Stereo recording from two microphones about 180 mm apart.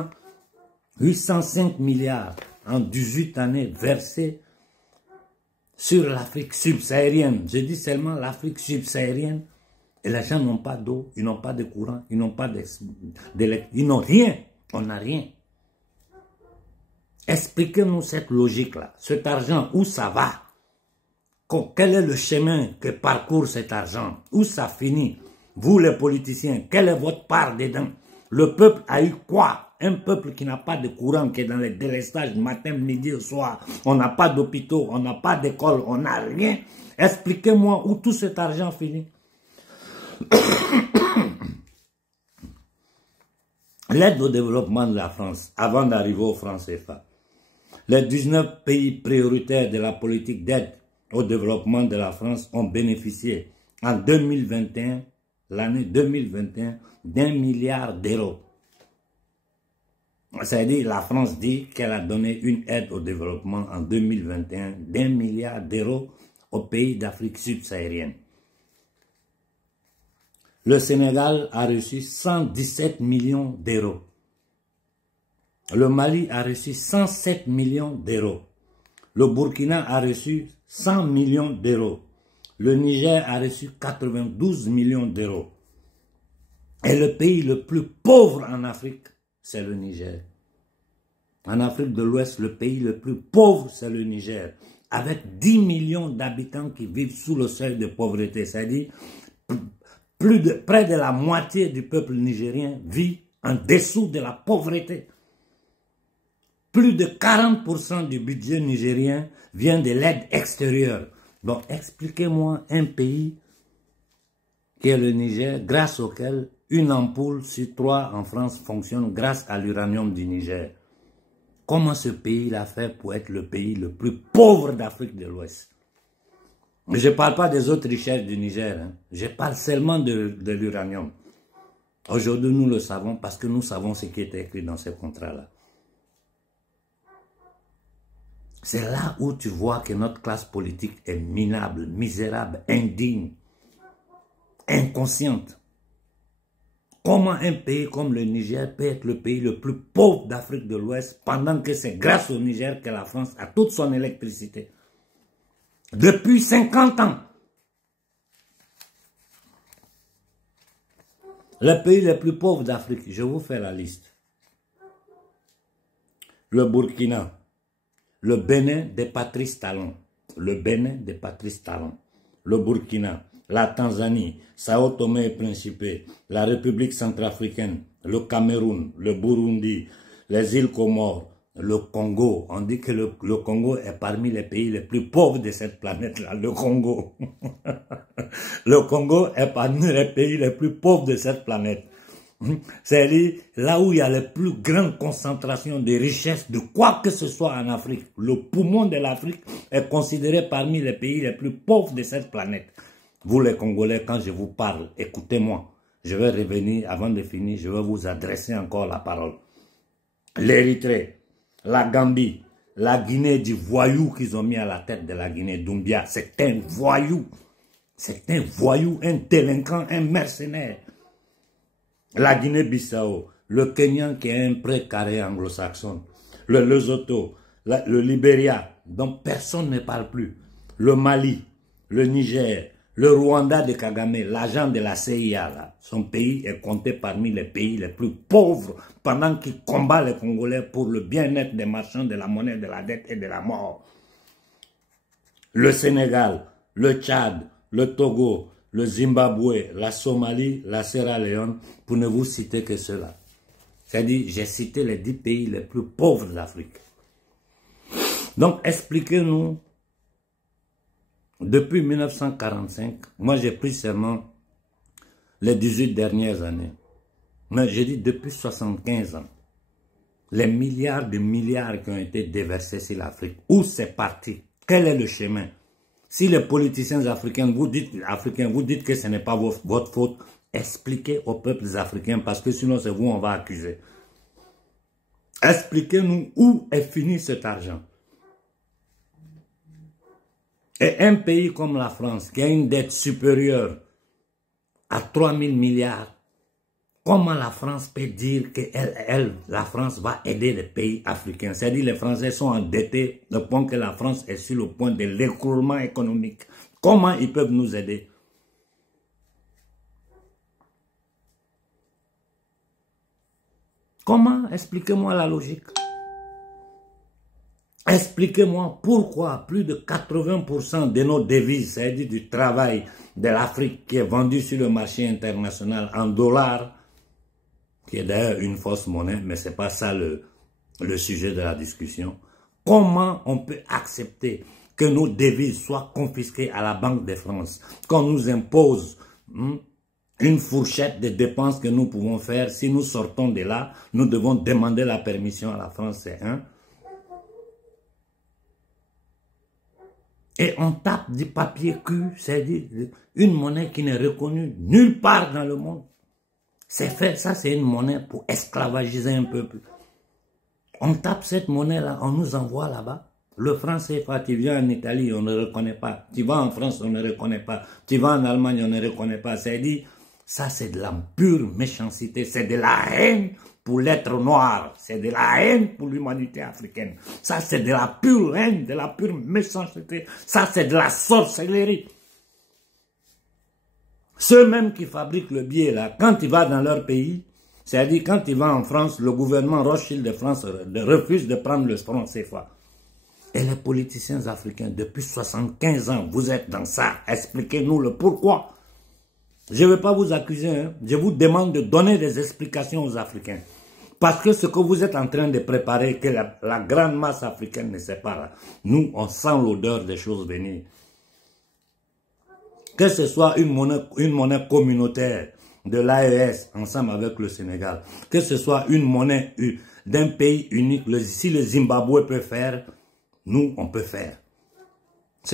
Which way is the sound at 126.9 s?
15° left (ahead or behind).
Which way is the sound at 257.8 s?
10° left (ahead or behind).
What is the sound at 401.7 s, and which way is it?
Speech, 15° left (ahead or behind).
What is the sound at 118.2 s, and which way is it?
Speech, 15° left (ahead or behind).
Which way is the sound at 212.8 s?
20° left (ahead or behind).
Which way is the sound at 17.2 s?
15° left (ahead or behind).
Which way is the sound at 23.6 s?
20° left (ahead or behind).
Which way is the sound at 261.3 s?
15° left (ahead or behind).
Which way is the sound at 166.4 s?
25° left (ahead or behind).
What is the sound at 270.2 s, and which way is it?
Speech, 15° left (ahead or behind).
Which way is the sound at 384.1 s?
20° left (ahead or behind).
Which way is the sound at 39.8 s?
20° left (ahead or behind).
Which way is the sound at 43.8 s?
15° left (ahead or behind).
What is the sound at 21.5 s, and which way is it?
Speech, 15° left (ahead or behind).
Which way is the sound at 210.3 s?
20° left (ahead or behind).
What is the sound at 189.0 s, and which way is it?
Speech, 15° left (ahead or behind).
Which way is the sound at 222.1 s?
20° left (ahead or behind).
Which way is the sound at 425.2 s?
15° left (ahead or behind).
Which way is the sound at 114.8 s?
20° left (ahead or behind).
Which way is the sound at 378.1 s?
15° left (ahead or behind).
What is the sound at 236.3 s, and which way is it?
Speech, 15° left (ahead or behind).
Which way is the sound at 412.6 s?
15° left (ahead or behind).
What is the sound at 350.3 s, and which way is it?
Speech, 15° left (ahead or behind).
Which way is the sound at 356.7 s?
15° left (ahead or behind).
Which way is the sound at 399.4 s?
15° left (ahead or behind).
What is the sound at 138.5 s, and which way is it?
Speech, 15° left (ahead or behind).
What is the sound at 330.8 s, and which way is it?
Speech, 15° left (ahead or behind).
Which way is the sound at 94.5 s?
20° left (ahead or behind).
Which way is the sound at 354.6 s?
15° left (ahead or behind).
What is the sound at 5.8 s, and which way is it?
Speech, 20° left (ahead or behind).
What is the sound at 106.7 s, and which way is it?
Speech, 15° left (ahead or behind).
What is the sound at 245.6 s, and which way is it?
Speech, 25° left (ahead or behind).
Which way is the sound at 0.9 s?
20° left (ahead or behind).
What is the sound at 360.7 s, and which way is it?
Speech, 15° left (ahead or behind).